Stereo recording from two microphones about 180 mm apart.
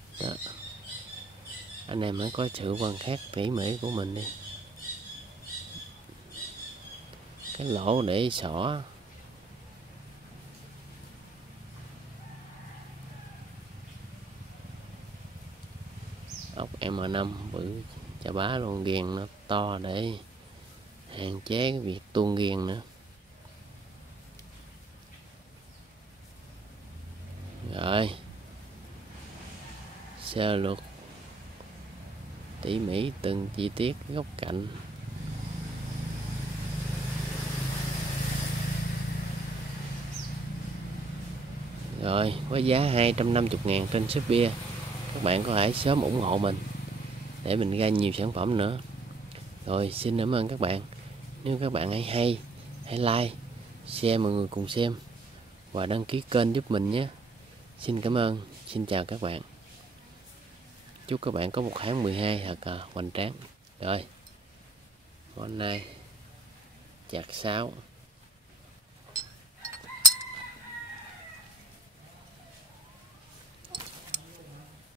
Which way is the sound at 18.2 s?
25° right (ahead or behind).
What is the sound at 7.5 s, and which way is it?
Speech, 35° right (ahead or behind).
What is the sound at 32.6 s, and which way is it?
Speech, 30° right (ahead or behind).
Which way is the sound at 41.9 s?
30° right (ahead or behind).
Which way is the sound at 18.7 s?
25° right (ahead or behind).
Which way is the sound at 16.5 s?
30° right (ahead or behind).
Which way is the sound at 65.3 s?
30° right (ahead or behind).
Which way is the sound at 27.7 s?
30° right (ahead or behind).